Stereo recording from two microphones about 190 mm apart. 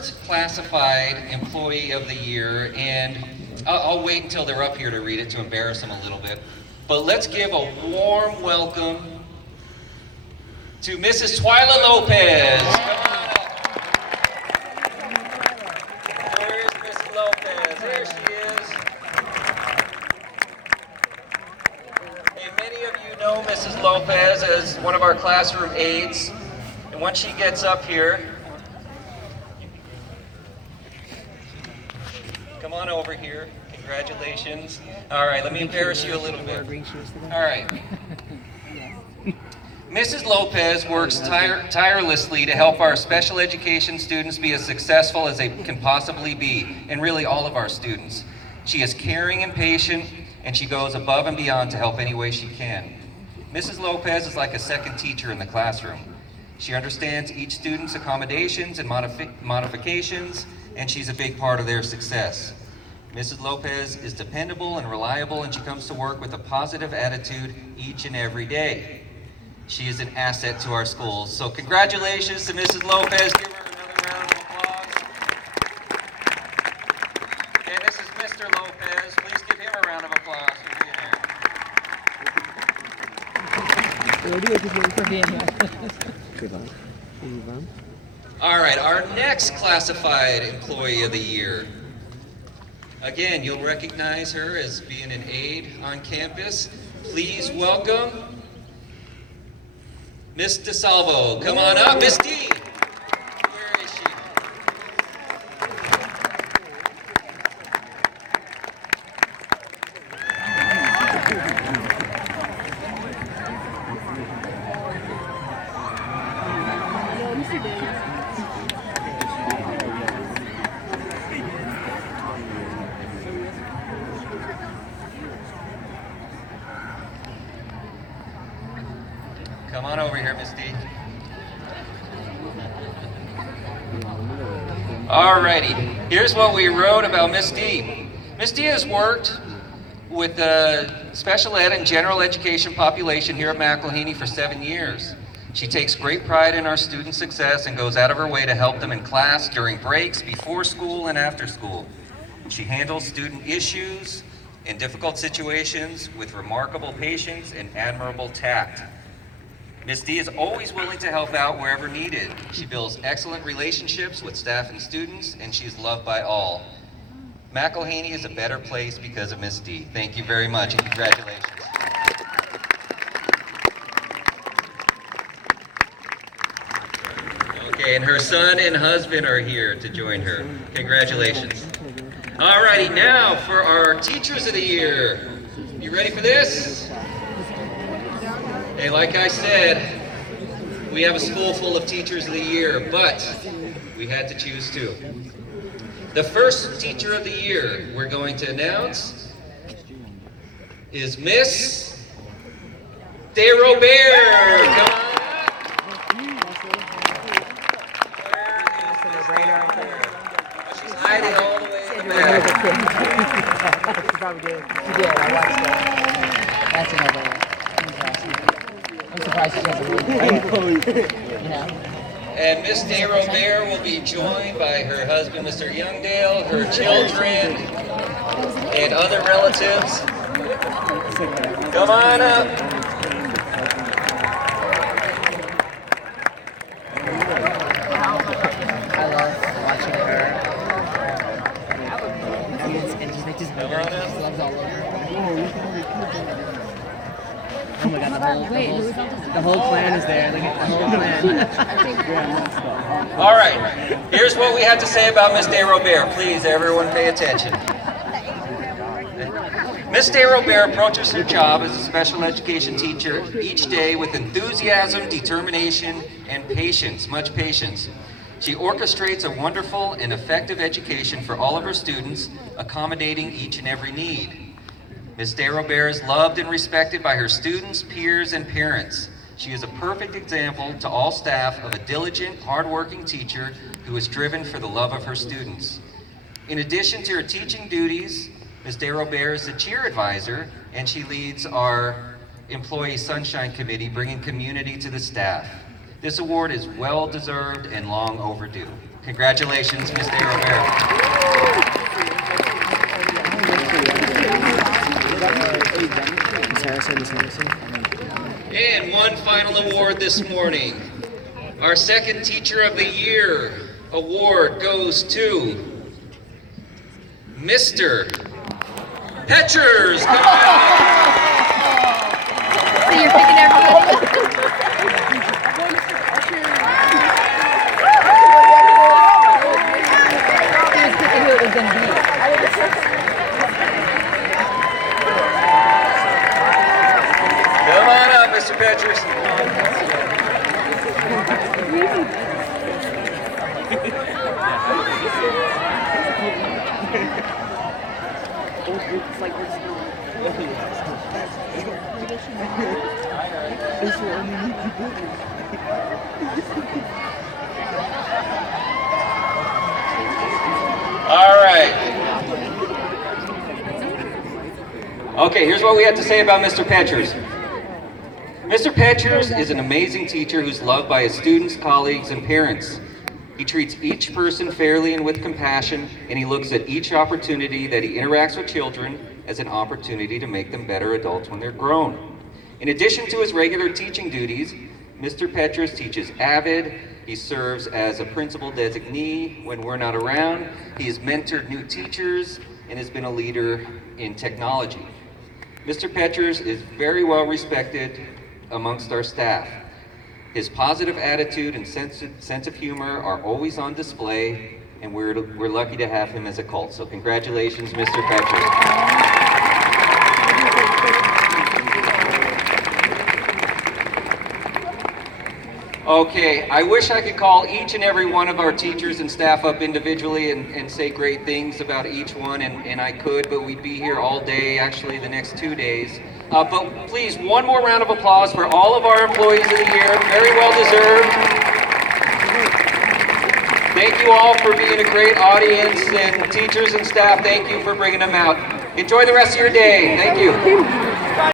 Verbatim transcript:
Classified Employee of the Year, and I'll, I'll wait until they're up here to read it to embarrass them a little bit. But let's give a warm welcome to Missus Twyla Lopez. There's Miss Lopez. There she is. And many of you know Missus Lopez as one of our classroom aides. And once she gets up here, come on over here. Congratulations. All right, let me embarrass you a little bit. All right. Missus Lopez works tire tirelessly to help our special education students be as successful as they can possibly be, and really all of our students. She is caring and patient, and she goes above and beyond to help any way she can. Missus Lopez is like a second teacher in the classroom. She understands each student's accommodations and modifi modifications, and she's a big part of their success. Missus Lopez is dependable and reliable, and she comes to work with a positive attitude each and every day. She is an asset to our schools. So congratulations to Missus Lopez. Give her another round of applause. And this is Mister Lopez. Please give him a round of applause for being here. All right, our next classified employee of the year. Again, you'll recognize her as being an aide on campus. Please welcome Miss DeSalvo. Come on up, Miss D. Where is she? Come on over here, Miss D. Alrighty, here's what we wrote about Miss D. Miss D has worked with the special ed and general education population here at McIlhenny for seven years. She takes great pride in our student success and goes out of her way to help them in class, during breaks, before school, and after school. She handles student issues and difficult situations with remarkable patience and admirable tact. Miz D is always willing to help out wherever needed. She builds excellent relationships with staff and students, and she's loved by all. McIlhenny is a better place because of Miz D. Thank you very much, and congratulations. Okay, and her son and husband are here to join her. Congratulations. All righty, now for our Teachers of the Year. You ready for this? Hey, like I said, we have a school full of Teachers of the Year, but we had to choose two. The first Teacher of the Year we're going to announce is Miss De Robert. Come on up. She's hiding all the way in the back. She probably did. She did. I watched that. That's another one. I'm surprised she doesn't. You know? And Miss Day Robert will be joined by her husband, Mister Youngdale, her children, and other relatives. Come on up. I love watching her. And just like just gloves all over. Oh my god, the whole, the whole, the whole clan is there. Look at the whole clan. All right, here's what we have to say about Miss Day Robert. Please, everyone pay attention. Miss Day Robert approaches her job as a special education teacher each day with enthusiasm, determination, and patience, much patience. She orchestrates a wonderful and effective education for all of her students, accommodating each and every need. Miss Day Robert is loved and respected by her students, peers, and parents. She is a perfect example to all staff of a diligent, hardworking teacher who is driven for the love of her students. In addition to her teaching duties, Miz Day Robert is the cheer advisor, and she leads our Employee Sunshine Committee, bringing community to the staff. This award is well-deserved and long overdue. Congratulations, Miz Day Robert. And one final award this morning. Our second Teacher of the Year award goes to Mister Petchers. So you're picking everybody. He was picking who it was going to be. Come on up, Mister Petchers. It's like this. All right. Okay, here's what we have to say about Mister Petchers. Mister Petchers is an amazing teacher who's loved by his students, colleagues, and parents. He treats each person fairly and with compassion, and he looks at each opportunity that he interacts with children as an opportunity to make them better adults when they're grown. In addition to his regular teaching duties, Mister Petchers teaches AVID. He serves as a principal designee when we're not around. He has mentored new teachers and has been a leader in technology. Mister Petchers is very well respected amongst our staff. His positive attitude and sense of, sense of humor are always on display, and we're, we're lucky to have him as a cult. So congratulations, Mister Petchers. Okay, I wish I could call each and every one of our teachers and staff up individually and, and say great things about each one, and, and I could, but we'd be here all day, actually the next two days. Uh, but please, one more round of applause for all of our employees of the year. Very well deserved. Thank you all for being a great audience, and teachers and staff, thank you for bringing them out. Enjoy the rest of your day. Thank you.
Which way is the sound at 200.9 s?
60° right (ahead or behind).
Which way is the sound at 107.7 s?
25° left (ahead or behind).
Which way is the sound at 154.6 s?
20° left (ahead or behind).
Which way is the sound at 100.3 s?
65° right (ahead or behind).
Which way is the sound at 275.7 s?
5° right (ahead or behind).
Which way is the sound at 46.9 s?
15° left (ahead or behind).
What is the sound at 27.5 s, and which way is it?
A man's voice, 25° right (ahead or behind).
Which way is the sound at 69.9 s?
10° left (ahead or behind).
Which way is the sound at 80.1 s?
60° left (ahead or behind).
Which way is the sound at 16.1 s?
40° left (ahead or behind).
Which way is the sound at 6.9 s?
60° right (ahead or behind).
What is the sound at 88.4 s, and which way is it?
A man's voice, 65° right (ahead or behind).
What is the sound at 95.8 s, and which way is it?
A man's voice, 60° right (ahead or behind).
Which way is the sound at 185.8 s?
50° right (ahead or behind).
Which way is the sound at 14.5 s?
25° left (ahead or behind).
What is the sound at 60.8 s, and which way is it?
Speech, 10° left (ahead or behind).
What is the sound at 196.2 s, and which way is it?
A man's voice, 60° right (ahead or behind).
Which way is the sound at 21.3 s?
50° left (ahead or behind).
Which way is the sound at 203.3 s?
55° right (ahead or behind).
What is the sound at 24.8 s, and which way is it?
A man's voice, 25° right (ahead or behind).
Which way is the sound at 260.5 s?
15° left (ahead or behind).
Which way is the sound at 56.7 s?
Centre (ahead or behind).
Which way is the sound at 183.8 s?
55° right (ahead or behind).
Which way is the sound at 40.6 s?
15° left (ahead or behind).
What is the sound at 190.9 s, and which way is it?
A man's voice, 55° right (ahead or behind).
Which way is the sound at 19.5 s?
50° left (ahead or behind).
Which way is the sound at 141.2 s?
15° left (ahead or behind).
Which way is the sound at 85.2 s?
55° right (ahead or behind).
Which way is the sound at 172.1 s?
60° left (ahead or behind).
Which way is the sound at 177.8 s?
75° right (ahead or behind).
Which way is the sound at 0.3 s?
60° right (ahead or behind).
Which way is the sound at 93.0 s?
60° right (ahead or behind).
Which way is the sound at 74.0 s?
70° left (ahead or behind).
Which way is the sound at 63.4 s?
10° left (ahead or behind).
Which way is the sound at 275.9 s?
15° left (ahead or behind).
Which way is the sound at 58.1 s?
15° left (ahead or behind).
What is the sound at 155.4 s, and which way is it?
Speech, 15° left (ahead or behind).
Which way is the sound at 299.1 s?
15° left (ahead or behind).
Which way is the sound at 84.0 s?
70° right (ahead or behind).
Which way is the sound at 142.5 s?
15° left (ahead or behind).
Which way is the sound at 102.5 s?
20° left (ahead or behind).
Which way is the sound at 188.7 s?
55° right (ahead or behind).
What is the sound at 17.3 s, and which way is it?
Run, 40° left (ahead or behind).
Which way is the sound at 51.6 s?
15° left (ahead or behind).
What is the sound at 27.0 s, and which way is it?
Speech, 15° right (ahead or behind).